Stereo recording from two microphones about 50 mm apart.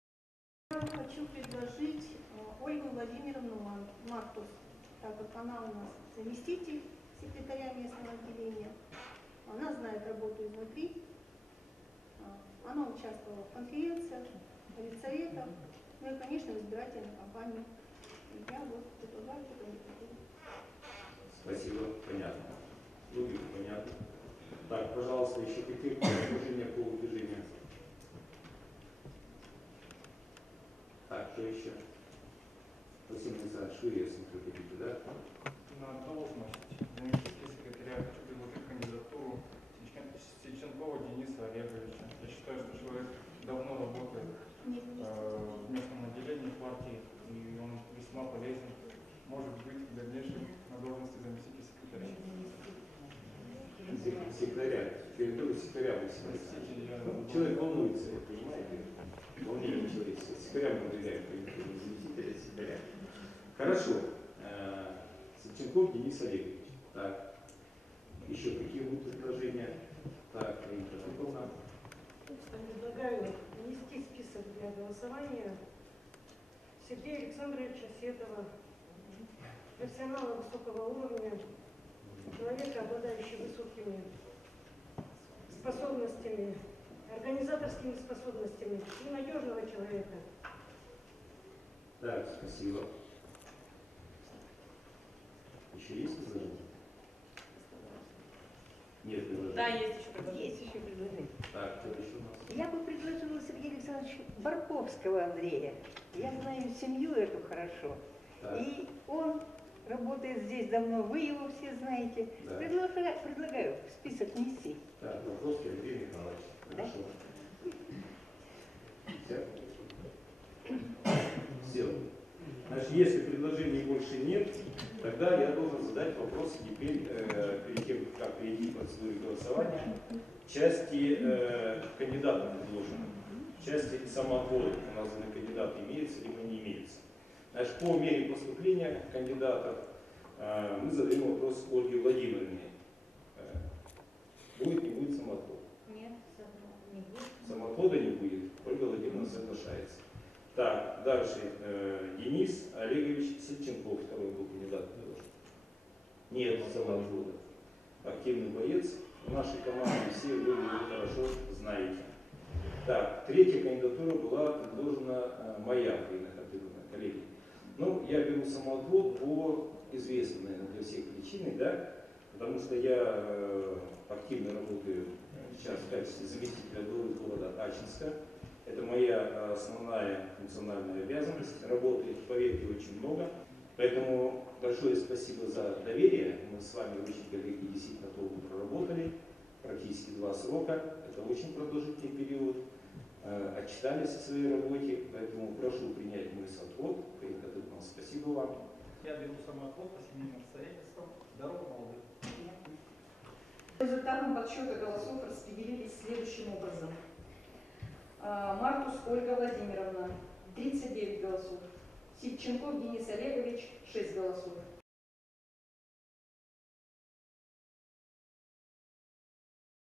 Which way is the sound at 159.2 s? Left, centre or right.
Centre.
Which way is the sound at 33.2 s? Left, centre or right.
Centre.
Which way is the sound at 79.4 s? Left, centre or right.
Centre.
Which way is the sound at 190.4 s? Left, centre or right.
Centre.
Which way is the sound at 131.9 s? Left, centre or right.
Centre.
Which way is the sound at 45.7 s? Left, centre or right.
Centre.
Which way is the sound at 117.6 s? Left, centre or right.
Centre.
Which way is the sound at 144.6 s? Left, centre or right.
Left.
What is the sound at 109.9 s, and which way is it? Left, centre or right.
A man's voice, centre.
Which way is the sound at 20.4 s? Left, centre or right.
Centre.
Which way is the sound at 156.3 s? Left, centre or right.
Centre.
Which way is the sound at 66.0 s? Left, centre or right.
Centre.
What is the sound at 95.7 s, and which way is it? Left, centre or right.
Speech, centre.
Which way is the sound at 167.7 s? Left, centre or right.
Centre.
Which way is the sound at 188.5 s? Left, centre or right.
Centre.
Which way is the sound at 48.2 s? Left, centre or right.
Centre.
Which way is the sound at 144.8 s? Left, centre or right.
Centre.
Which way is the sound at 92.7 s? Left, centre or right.
Left.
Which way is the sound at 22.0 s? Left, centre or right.
Centre.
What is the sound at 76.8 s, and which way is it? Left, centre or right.
A woman's voice, centre.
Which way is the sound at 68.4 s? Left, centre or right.
Centre.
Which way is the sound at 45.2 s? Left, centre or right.
Centre.